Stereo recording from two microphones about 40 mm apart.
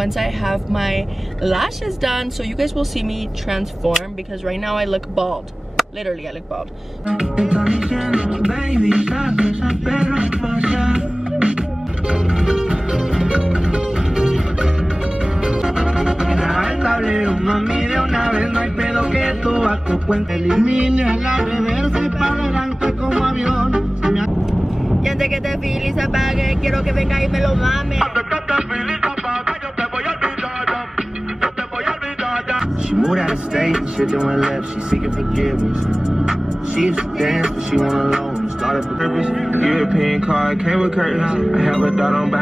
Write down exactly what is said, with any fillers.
Once I have my lashes done, so you guys will see me transform, because right now I look bald. Literally, I look bald. Mami, de una vez no hay pedo que tú a tu cuenta elimine la reversa y para adelante como avión. Y antes que te filis se apague, quiero que venga y me lo mame. Antes que te filis se apague, yo te voy a olvidar, yo te voy a olvidar. She moved out of state and shit then went left, she seeking forgiveness. She used to dance, but she went alone, started for purpose. European card, came with curtains, I have a dot on back.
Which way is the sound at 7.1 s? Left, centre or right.
Right.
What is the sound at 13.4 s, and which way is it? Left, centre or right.
Music, right.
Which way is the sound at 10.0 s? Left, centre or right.
Right.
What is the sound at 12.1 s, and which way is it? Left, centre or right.
Music, centre.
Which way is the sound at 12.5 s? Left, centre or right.
Right.